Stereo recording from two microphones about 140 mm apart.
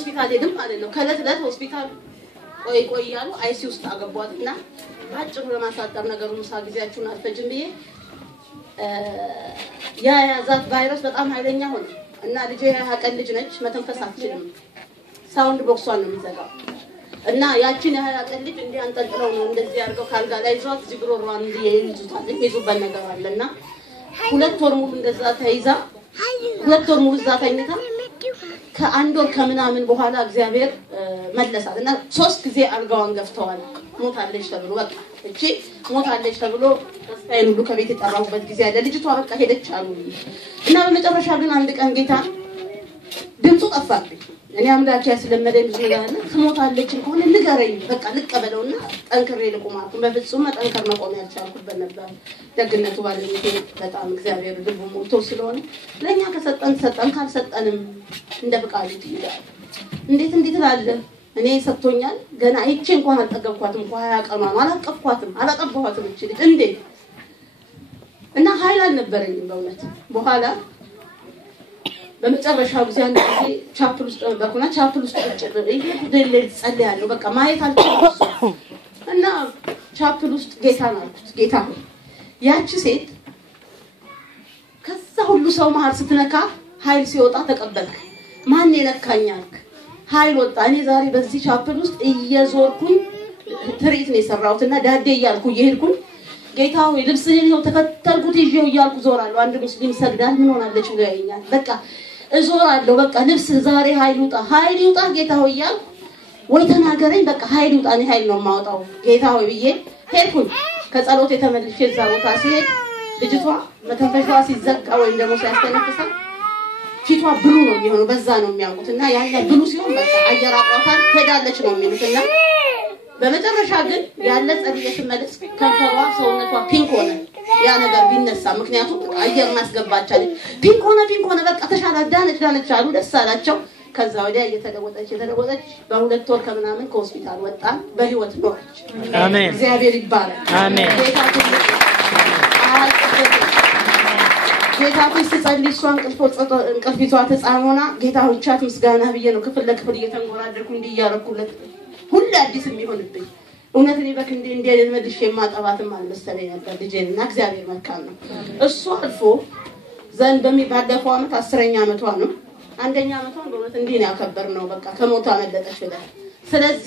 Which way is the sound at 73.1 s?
45° right (ahead or behind).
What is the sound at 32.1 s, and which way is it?
A woman's voice, 30° right (ahead or behind).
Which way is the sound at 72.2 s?
30° right (ahead or behind).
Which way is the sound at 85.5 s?
25° right (ahead or behind).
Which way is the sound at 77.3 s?
30° right (ahead or behind).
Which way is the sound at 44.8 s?
25° right (ahead or behind).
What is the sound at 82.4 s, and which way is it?
A woman's voice, 25° right (ahead or behind).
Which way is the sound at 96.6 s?
30° right (ahead or behind).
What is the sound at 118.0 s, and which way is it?
A woman's voice, 25° right (ahead or behind).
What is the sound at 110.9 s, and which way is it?
A woman's voice, 25° right (ahead or behind).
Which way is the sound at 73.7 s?
30° right (ahead or behind).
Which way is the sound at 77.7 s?
45° right (ahead or behind).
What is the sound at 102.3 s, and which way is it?
A woman's voice, 25° right (ahead or behind).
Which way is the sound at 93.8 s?
25° right (ahead or behind).